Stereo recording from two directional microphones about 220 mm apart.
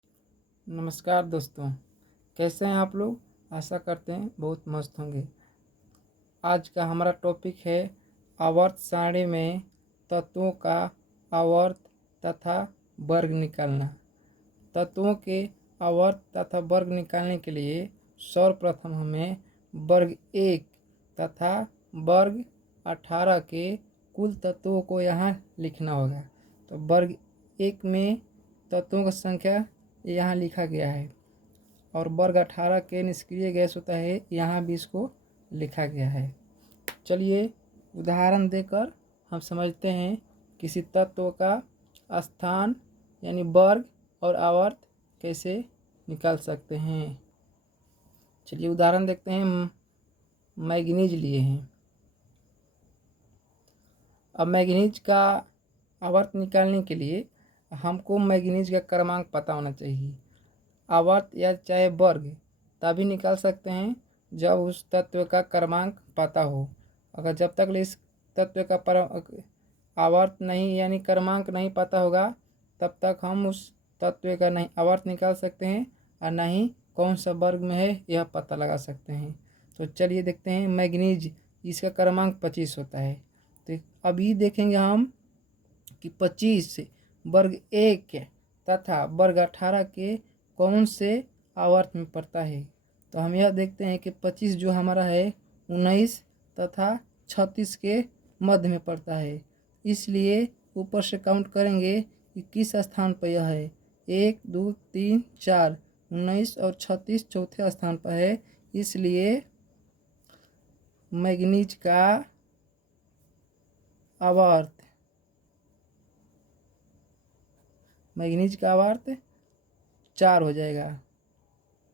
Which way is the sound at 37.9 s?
35° right (ahead or behind).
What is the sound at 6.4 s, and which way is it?
Speech, 25° right (ahead or behind).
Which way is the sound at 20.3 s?
35° right (ahead or behind).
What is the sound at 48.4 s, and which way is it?
Speech, 30° right (ahead or behind).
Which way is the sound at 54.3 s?
25° right (ahead or behind).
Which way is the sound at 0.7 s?
25° right (ahead or behind).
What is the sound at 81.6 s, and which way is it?
Speech, 30° right (ahead or behind).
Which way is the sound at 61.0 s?
30° right (ahead or behind).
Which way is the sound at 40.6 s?
30° right (ahead or behind).